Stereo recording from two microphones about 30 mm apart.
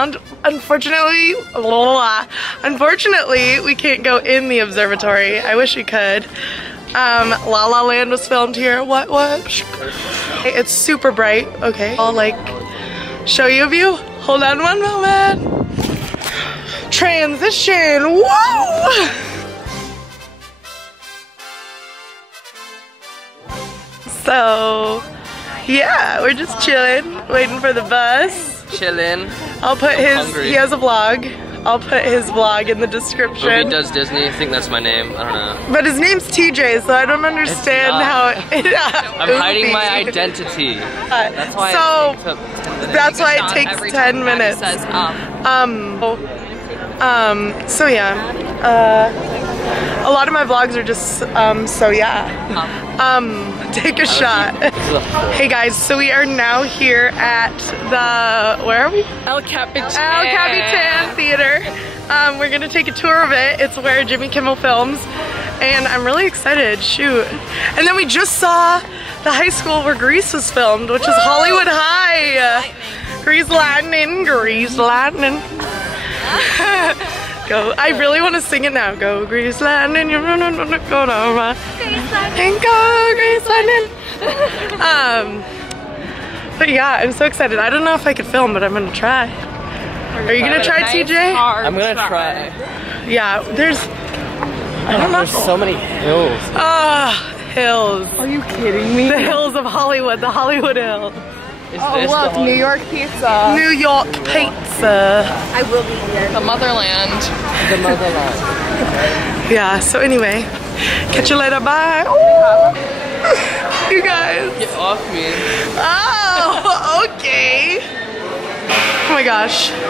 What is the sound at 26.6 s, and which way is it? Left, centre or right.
Speech, centre.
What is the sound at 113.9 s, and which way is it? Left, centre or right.
Speech, right.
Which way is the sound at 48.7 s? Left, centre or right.
Centre.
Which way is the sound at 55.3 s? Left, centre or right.
Left.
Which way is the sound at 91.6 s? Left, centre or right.
Right.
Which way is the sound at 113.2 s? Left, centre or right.
Centre.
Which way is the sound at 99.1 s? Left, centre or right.
Left.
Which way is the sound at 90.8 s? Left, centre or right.
Left.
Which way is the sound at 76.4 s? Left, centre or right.
Centre.